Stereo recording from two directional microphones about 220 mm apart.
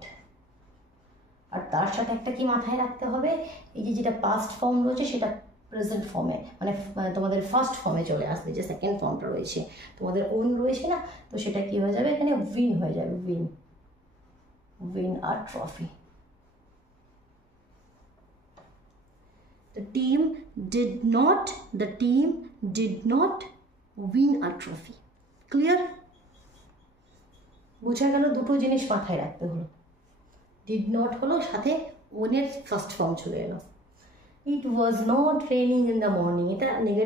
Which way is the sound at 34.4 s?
35° right (ahead or behind).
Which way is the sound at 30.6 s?
45° right (ahead or behind).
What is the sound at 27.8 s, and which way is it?
A woman's voice, 45° right (ahead or behind).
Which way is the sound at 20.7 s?
50° right (ahead or behind).